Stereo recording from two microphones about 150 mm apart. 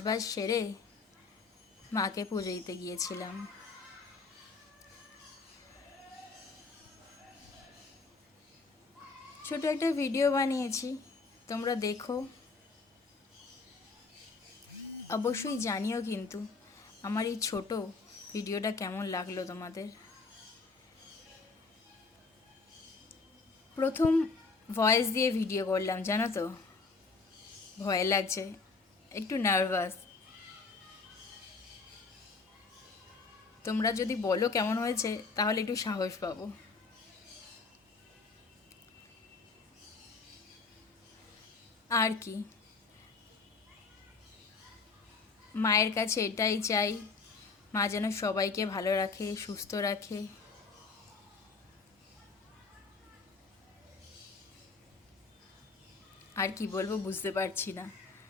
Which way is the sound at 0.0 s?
25° left (ahead or behind).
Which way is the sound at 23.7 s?
15° left (ahead or behind).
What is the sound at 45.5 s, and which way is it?
A woman's voice, 20° left (ahead or behind).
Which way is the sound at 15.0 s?
15° left (ahead or behind).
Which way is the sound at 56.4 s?
20° left (ahead or behind).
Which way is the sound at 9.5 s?
20° left (ahead or behind).